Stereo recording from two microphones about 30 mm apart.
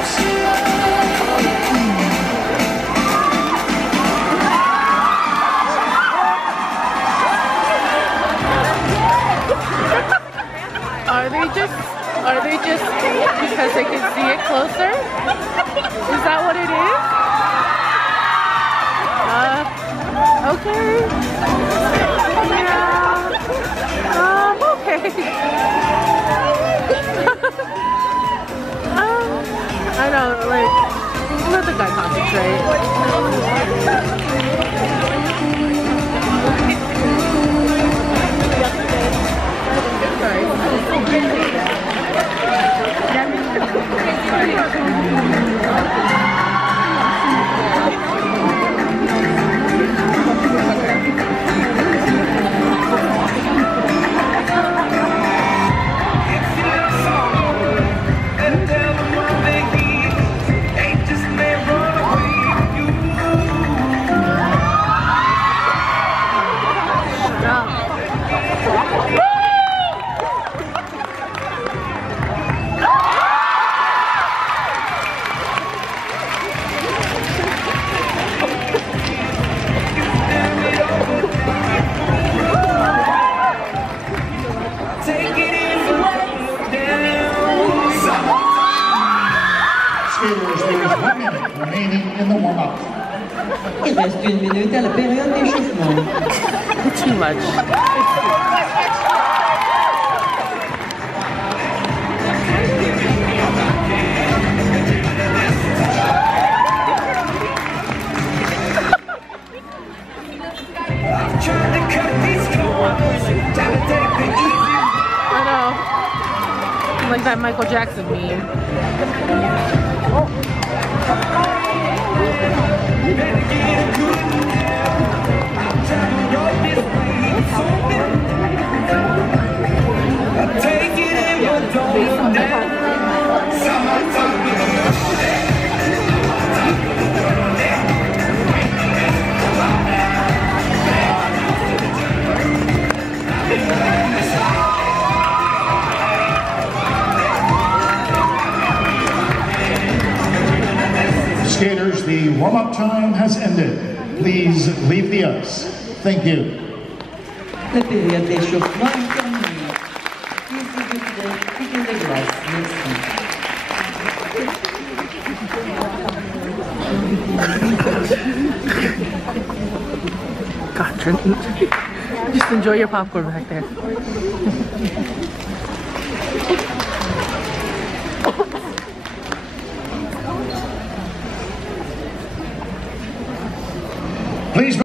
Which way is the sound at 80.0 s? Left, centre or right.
Right.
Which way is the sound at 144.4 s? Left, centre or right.
Centre.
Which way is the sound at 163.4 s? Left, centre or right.
Centre.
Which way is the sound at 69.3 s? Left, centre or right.
Right.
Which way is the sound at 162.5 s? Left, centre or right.
Centre.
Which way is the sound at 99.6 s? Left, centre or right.
Centre.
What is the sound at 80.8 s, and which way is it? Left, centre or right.
Music, centre.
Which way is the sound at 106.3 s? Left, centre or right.
Centre.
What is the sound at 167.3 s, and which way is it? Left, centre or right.
Speech, right.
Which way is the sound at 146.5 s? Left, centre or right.
Centre.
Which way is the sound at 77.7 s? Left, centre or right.
Centre.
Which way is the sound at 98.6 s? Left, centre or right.
Right.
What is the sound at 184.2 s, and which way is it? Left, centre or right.
Vehicle, centre.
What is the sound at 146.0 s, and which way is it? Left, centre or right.
Vehicle, centre.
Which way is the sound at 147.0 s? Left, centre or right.
Centre.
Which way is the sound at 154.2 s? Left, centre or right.
Left.